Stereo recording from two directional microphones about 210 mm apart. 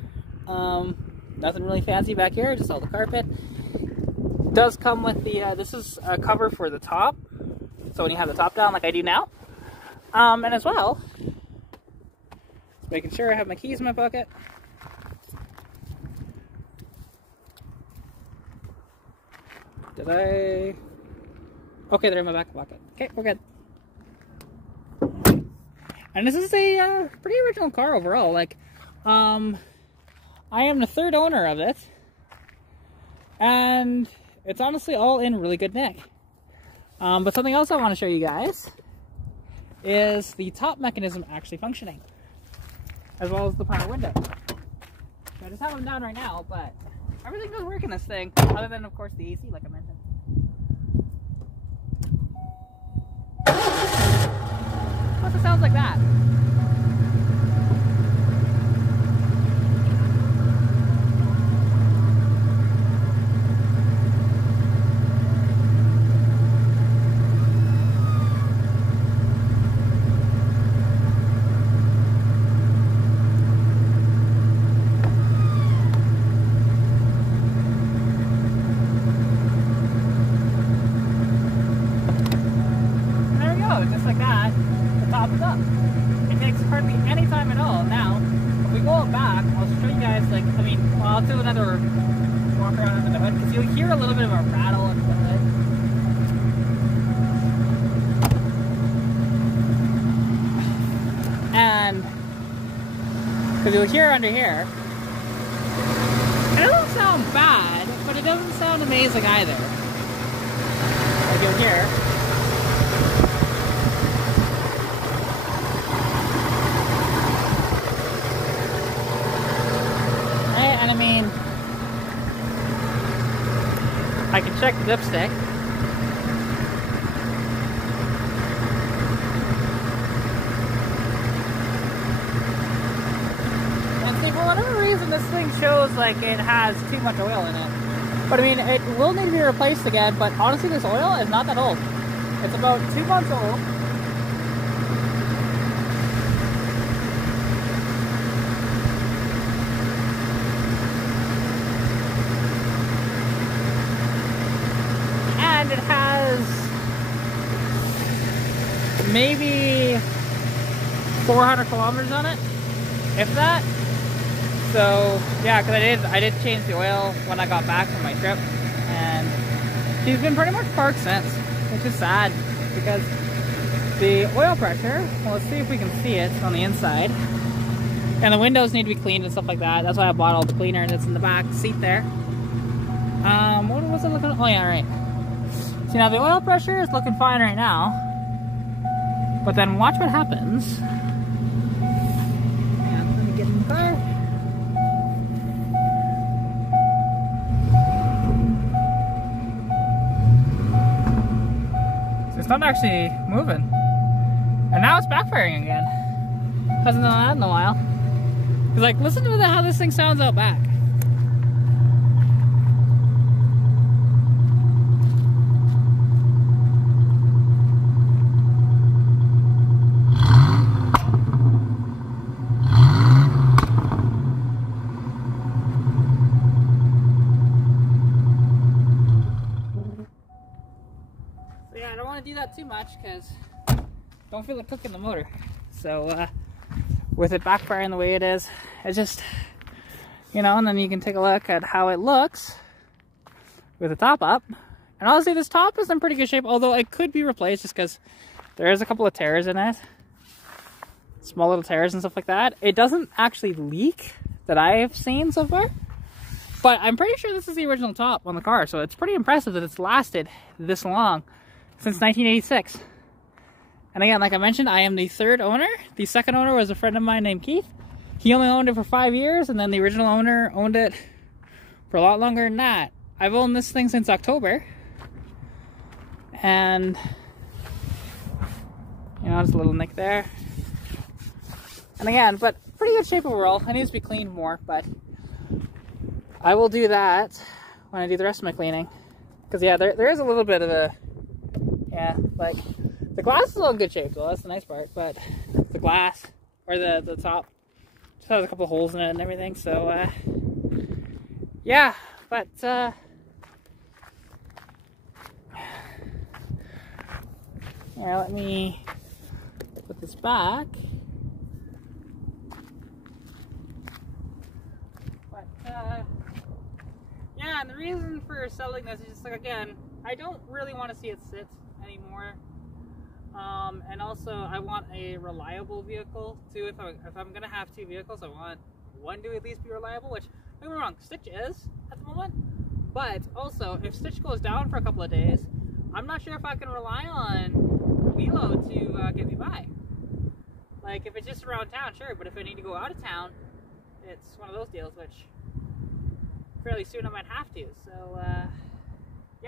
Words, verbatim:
Um, nothing really fancy back here, just all the carpet. It does come with the, uh, this is a cover for the top. So when you have the top down like I do now. Um, and as well, just making sure I have my keys in my pocket. Did I? Okay, they're in my back pocket. Okay, we're good. And this is a uh, pretty original car overall. Like, um, I am the third owner of it, and it's honestly all in really good nick. Um, but something else I want to show you guys is the top mechanism actually functioning, as well as the power window. So I just have them down right now, but everything does work in this thing, other than, of course, the A C, like I mentioned. Plus it sounds like that. Just like that, the top is up. It takes hardly any time at all. Now, if we go back, I'll show you guys, like, I mean, well, I'll do another walk around under the hood, because you'll hear a little bit of a rattle under the hood. And, because you'll hear under here, it doesn't sound bad, but it doesn't sound amazing either. Like you'll hear. And I mean, I can check the dipstick. And see, for whatever reason, this thing shows like it has too much oil in it. But I mean, it will need to be replaced again, but honestly, this oil is not that old. It's about two months old. It has maybe four hundred kilometers on it, if that. So yeah, because I did I did change the oil when I got back from my trip, and she's been pretty much parked since, which is sad because the oil pressure. Well, let's see if we can see it on the inside. And the windows need to be cleaned and stuff like that. That's why I bought all the cleaner that's in the back seat there. Um, what was it looking? Oh yeah, right. See, now the oil pressure is looking fine right now. But then watch what happens. And let me get in the car. So it's not actually moving. And now it's backfiring again. Hasn't done that in a while. Cause like, listen to how this thing sounds out back. So yeah, I don't want to do that too much because don't feel like cooking the motor. So uh, with it backfiring the way it is, it just, you know, and then you can take a look at how it looks with the top up. And honestly, this top is in pretty good shape, although it could be replaced just because there is a couple of tears in it. Small little tears and stuff like that. It doesn't actually leak that I have seen so far. But I'm pretty sure this is the original top on the car, so it's pretty impressive that it's lasted this long since nineteen eighty-six. And again, like I mentioned, I am the third owner. The second owner was a friend of mine named Keith. He only owned it for five years, and then the original owner owned it for a lot longer than that. I've owned this thing since October. And, you know, just a little nick there. And again, but pretty good shape overall. It needs to be cleaned more, but I will do that when I do the rest of my cleaning. Because, yeah, there, there is a little bit of a, yeah, like, the glass is all in good shape, though. That's the nice part. But the glass, or the, the top, just has a couple of holes in it and everything. So, uh, yeah. But, uh, yeah, let me put this back. But, uh, yeah, and the reason for selling this is just, like, again, I don't really want to see it sit anymore. Um, and also I want a reliable vehicle too. If, I, if I'm going to have two vehicles, I want one to at least be reliable, which, don't get me wrong, Stitch is at the moment. But also, if Stitch goes down for a couple of days, I'm not sure if I can rely on Velo to uh, get me by. Like, if it's just around town, sure, but if I need to go out of town, it's one of those deals, which fairly soon I might have to. So, uh,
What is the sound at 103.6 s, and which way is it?
Speech, 20° left (ahead or behind).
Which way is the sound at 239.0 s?
35° left (ahead or behind).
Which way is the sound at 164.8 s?
5° left (ahead or behind).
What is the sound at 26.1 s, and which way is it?
Speech, 35° left (ahead or behind).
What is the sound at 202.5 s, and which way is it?
Speech, 10° right (ahead or behind).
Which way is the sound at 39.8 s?
25° left (ahead or behind).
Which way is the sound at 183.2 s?
35° left (ahead or behind).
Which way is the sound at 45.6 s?
20° left (ahead or behind).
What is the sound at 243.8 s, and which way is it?
A woman's voice, 10° left (ahead or behind).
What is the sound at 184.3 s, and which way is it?
Speech, 25° left (ahead or behind).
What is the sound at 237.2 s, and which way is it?
Speech, 15° left (ahead or behind).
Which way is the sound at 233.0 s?
20° left (ahead or behind).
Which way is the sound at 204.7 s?
5° right (ahead or behind).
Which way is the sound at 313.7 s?
15° left (ahead or behind).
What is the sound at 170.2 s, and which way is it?
Speech, 5° right (ahead or behind).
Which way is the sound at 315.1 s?
Centre (ahead or behind).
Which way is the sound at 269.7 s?
40° left (ahead or behind).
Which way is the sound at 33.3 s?
30° left (ahead or behind).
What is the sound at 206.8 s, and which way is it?
Speech, 30° left (ahead or behind).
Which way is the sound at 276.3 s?
25° left (ahead or behind).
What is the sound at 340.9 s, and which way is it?
Speech, centre (ahead or behind).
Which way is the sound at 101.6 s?
20° left (ahead or behind).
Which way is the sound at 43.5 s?
10° right (ahead or behind).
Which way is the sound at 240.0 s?
15° left (ahead or behind).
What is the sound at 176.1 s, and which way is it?
Speech, centre (ahead or behind).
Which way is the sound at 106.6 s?
30° left (ahead or behind).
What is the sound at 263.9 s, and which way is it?
Speech, 15° left (ahead or behind).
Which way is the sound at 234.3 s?
25° left (ahead or behind).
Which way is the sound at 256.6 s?
20° left (ahead or behind).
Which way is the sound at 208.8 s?
25° left (ahead or behind).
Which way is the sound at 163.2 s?
5° left (ahead or behind).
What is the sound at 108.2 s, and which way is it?
Speech, 25° left (ahead or behind).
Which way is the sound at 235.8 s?
40° left (ahead or behind).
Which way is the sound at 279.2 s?
5° left (ahead or behind).